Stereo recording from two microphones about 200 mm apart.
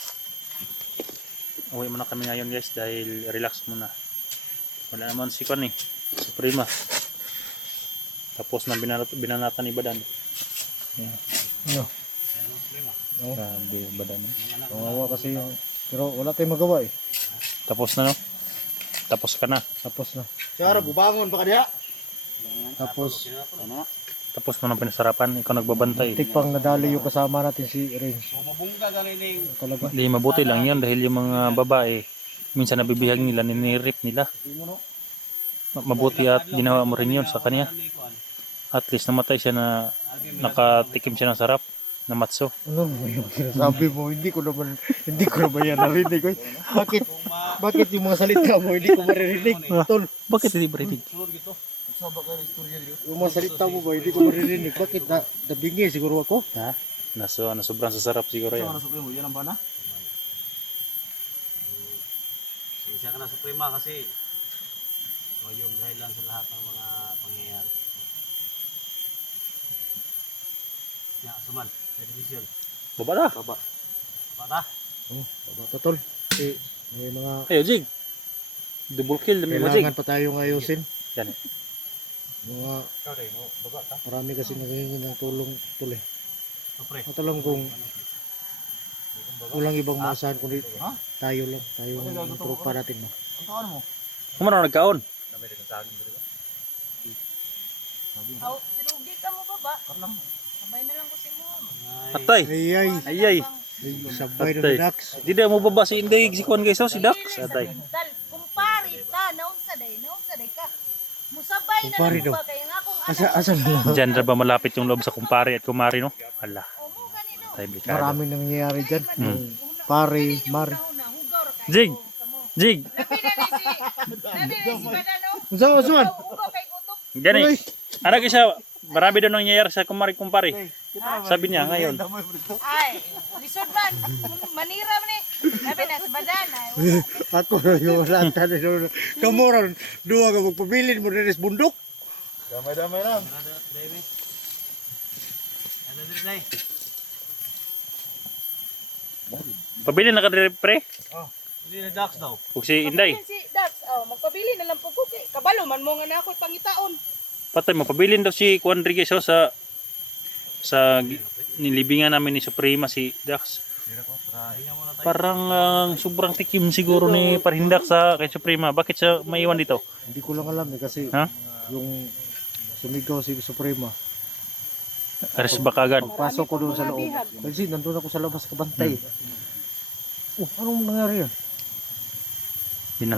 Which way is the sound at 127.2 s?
5° right (ahead or behind).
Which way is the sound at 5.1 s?
20° left (ahead or behind).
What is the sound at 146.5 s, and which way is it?
Speech, 55° left (ahead or behind).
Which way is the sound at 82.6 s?
60° right (ahead or behind).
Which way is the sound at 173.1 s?
10° right (ahead or behind).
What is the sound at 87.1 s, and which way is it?
Speech, 60° right (ahead or behind).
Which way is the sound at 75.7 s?
60° right (ahead or behind).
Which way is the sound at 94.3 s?
20° right (ahead or behind).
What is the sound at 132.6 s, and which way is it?
Speech, 5° left (ahead or behind).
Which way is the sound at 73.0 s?
15° right (ahead or behind).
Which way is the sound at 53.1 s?
40° right (ahead or behind).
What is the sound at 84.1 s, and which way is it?
Speech, 55° right (ahead or behind).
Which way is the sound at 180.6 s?
10° right (ahead or behind).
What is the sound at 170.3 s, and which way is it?
Speech, 20° right (ahead or behind).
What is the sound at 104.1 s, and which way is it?
Speech, 60° right (ahead or behind).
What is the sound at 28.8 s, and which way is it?
Speech, 45° left (ahead or behind).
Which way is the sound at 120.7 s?
50° left (ahead or behind).